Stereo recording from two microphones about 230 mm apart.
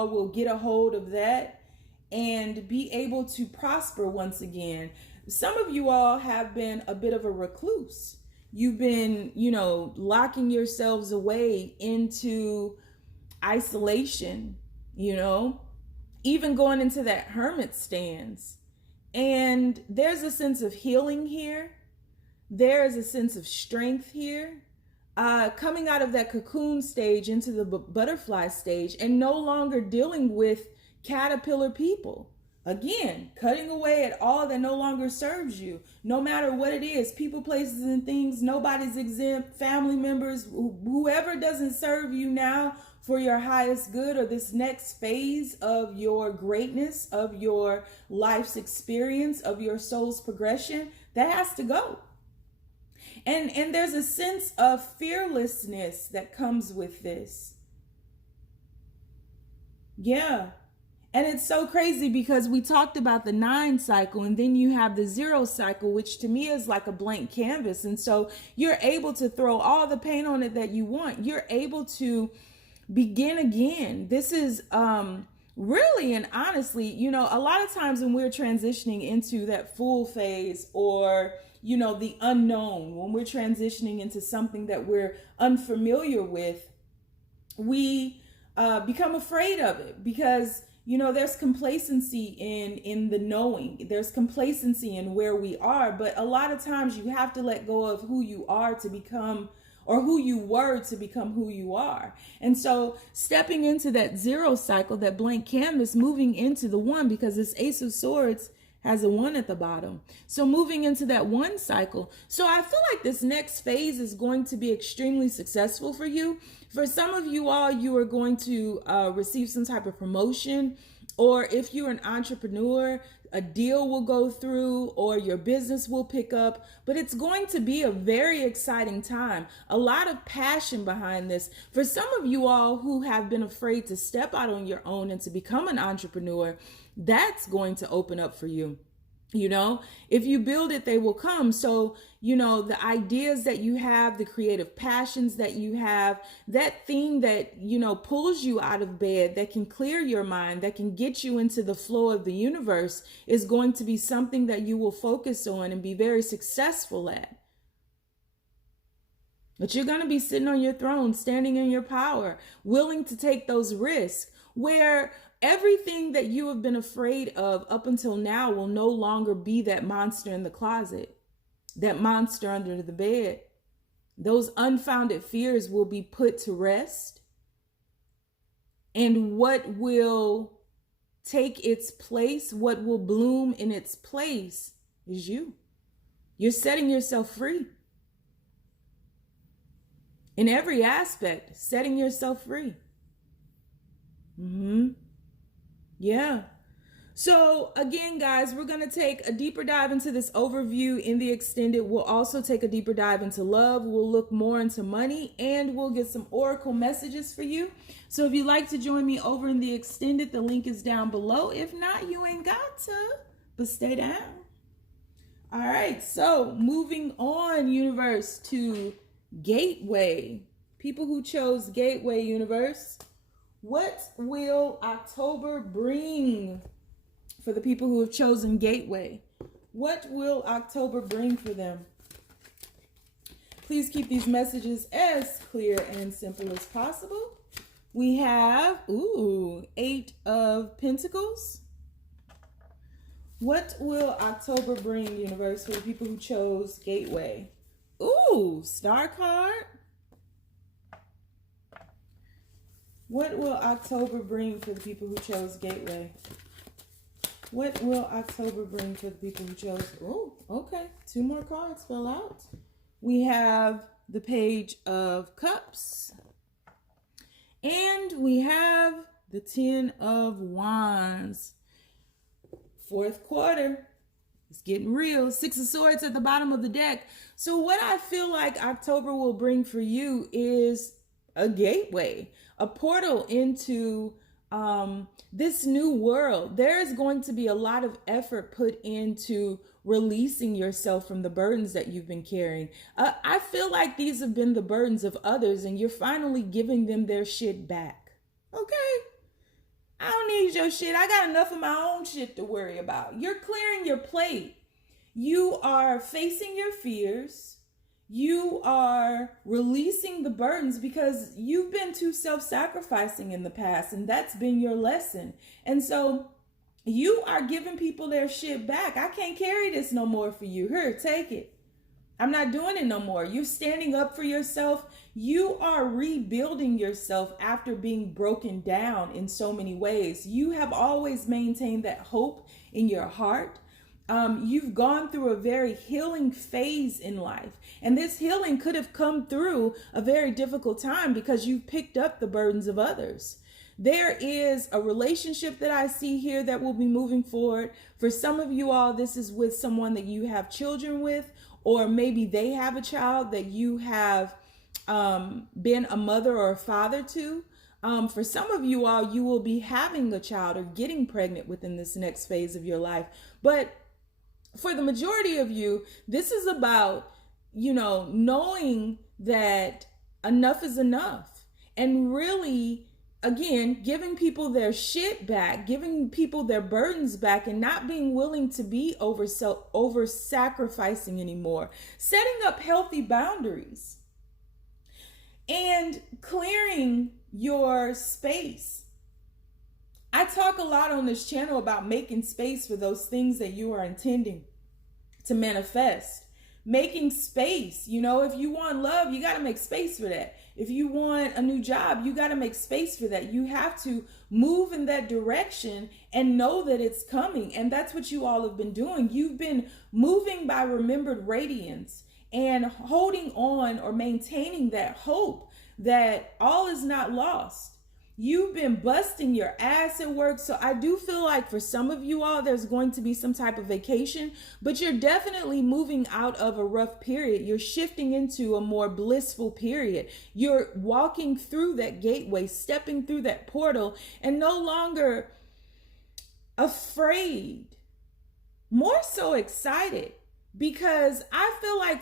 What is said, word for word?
will get a hold of that and be able to prosper once again. Some of you all have been a bit of a recluse. You've been, you know, locking yourselves away into isolation, you know, even going into that hermit stance. And there's a sense of healing here. There is a sense of strength here. Uh, coming out of that cocoon stage into the b- butterfly stage and no longer dealing with caterpillar people. Again, cutting away at all that no longer serves you, no matter what it is, people, places, and things. Nobody's exempt, family members, wh- whoever doesn't serve you now for your highest good or this next phase of your greatness, of your life's experience, of your soul's progression, that has to go. And, and there's a sense of fearlessness that comes with this. Yeah. And it's so crazy because we talked about the nine cycle and then you have the zero cycle, which to me is like a blank canvas. And so you're able to throw all the paint on it that you want. You're able to begin again. This is um, really and honestly, you know, a lot of times when we're transitioning into that full phase or, you know, the unknown, when we're transitioning into something that we're unfamiliar with, we uh, become afraid of it because you know, there's complacency in, in the knowing. There's complacency in where we are. But a lot of times you have to let go of who you are to become, or who you were to become who you are. And so stepping into that zero cycle, that blank canvas, moving into the one, because this Ace of Swords has a one at the bottom. So moving into that one cycle. So I feel like this next phase is going to be extremely successful for you. For some of you all, you are going to uh, receive some type of promotion, or if you're an entrepreneur, a deal will go through or your business will pick up, but it's going to be a very exciting time. A lot of passion behind this. For some of you all who have been afraid to step out on your own and to become an entrepreneur, that's going to open up for you. You know, if you build it, they will come. So, you know, the ideas that you have, the creative passions that you have, that thing that, you know, pulls you out of bed, that can clear your mind, that can get you into the flow of the universe is going to be something that you will focus on and be very successful at. But you're going to be sitting on your throne, standing in your power, willing to take those risks where everything that you have been afraid of up until now will no longer be that monster in the closet, that monster under the bed. Those unfounded fears will be put to rest. And what will take its place, what will bloom in its place is you. You're setting yourself free. In every aspect, setting yourself free. Mm-hmm. Yeah. So again, guys, we're going to take a deeper dive into this overview in the extended. We'll also take a deeper dive into love. We'll look more into money and we'll get some oracle messages for you. So if you'd like to join me over in the extended, the link is down below. If not, you ain't got to, but stay down. All right. So moving on, universe, to Gateway. People who chose Gateway, universe. What will October bring for the people who have chosen Gateway? What will October bring for them? Please keep these messages as clear and simple as possible. We have, ooh, Eight of Pentacles. What will October bring, universe, for the people who chose Gateway? Ooh, Star card. What will October bring for the people who chose Gateway? What will October bring for the people who chose? Oh, okay. Two more cards fell out. We have the Page of Cups. And we have the Ten of Wands. Fourth quarter. It's getting real. Six of Swords at the bottom of the deck. So what I feel like October will bring for you is a gateway, a portal into um, this new world. There is going to be a lot of effort put into releasing yourself from the burdens that you've been carrying. Uh, I feel like these have been the burdens of others, and you're finally giving them their shit back. Okay? I don't need your shit. I got enough of my own shit to worry about. You're clearing your plate. You are facing your fears. You are releasing the burdens because you've been too self-sacrificing in the past, and that's been your lesson. And so you are giving people their shit back. I can't carry this no more for you. Here, take it. I'm not doing it no more. You're standing up for yourself. You are rebuilding yourself after being broken down in so many ways. You have always maintained that hope in your heart. Um, you've gone through a very healing phase in life. And this healing could have come through a very difficult time because you've picked up the burdens of others. There is a relationship that I see here that will be moving forward. For some of you all, this is with someone that you have children with, or maybe they have a child that you have um, been a mother or a father to. Um, for some of you all, you will be having a child or getting pregnant within this next phase of your life. But for the majority of you, this is about, you know, knowing that enough is enough, and really, again, giving people their shit back, giving people their burdens back, and not being willing to be over self, over sacrificing anymore. Setting up healthy boundaries and clearing your space. I talk a lot on this channel about making space for those things that you are intending to manifest. Making space, you know, if you want love, you got to make space for that. If you want a new job, you got to make space for that. You have to move in that direction and know that it's coming. And that's what you all have been doing. You've been moving by remembered radiance and holding on or maintaining that hope that all is not lost. You've been busting your ass at work. So I do feel like for some of you all, there's going to be some type of vacation, but you're definitely moving out of a rough period. You're shifting into a more blissful period. You're walking through that gateway, stepping through that portal, and no longer afraid, more so excited. Because I feel like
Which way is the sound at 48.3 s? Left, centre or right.
Left.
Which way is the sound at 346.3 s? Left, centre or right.
Left.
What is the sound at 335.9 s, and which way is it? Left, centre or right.
Speech, left.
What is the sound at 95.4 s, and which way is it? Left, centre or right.
A woman's voice, left.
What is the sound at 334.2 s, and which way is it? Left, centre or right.
Speech, left.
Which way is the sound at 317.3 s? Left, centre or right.
Left.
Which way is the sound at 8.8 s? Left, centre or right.
Left.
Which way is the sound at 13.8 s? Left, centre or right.
Left.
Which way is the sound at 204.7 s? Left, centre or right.
Left.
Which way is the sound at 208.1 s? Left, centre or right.
Left.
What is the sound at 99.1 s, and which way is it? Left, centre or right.
A woman's voice, left.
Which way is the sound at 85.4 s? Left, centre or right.
Left.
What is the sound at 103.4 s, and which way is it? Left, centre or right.
Speech, left.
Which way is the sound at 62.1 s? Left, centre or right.
Left.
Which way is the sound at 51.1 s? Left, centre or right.
Left.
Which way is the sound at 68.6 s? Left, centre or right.
Left.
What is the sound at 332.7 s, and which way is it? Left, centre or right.
Speech, left.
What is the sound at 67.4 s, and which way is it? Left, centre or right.
Speech, left.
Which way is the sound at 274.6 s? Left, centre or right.
Left.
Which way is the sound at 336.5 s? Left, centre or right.
Left.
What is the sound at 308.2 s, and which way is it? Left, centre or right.
A woman's voice, left.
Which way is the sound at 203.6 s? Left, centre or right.
Left.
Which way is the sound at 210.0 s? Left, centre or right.
Left.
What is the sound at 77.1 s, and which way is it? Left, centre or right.
A woman's voice, left.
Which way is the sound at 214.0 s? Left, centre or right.
Left.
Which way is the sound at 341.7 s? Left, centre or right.
Left.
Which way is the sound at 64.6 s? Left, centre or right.
Left.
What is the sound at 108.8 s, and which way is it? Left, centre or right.
Speech, left.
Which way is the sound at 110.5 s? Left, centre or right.
Left.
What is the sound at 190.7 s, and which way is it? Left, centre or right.
A woman's voice, left.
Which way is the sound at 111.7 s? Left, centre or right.
Left.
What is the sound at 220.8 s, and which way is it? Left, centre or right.
A woman's voice, left.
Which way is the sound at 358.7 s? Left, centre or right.
Left.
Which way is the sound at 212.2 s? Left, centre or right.
Left.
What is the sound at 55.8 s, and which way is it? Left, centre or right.
A woman's voice, left.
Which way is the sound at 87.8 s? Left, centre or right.
Left.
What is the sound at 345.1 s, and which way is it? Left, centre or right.
Speech, centre.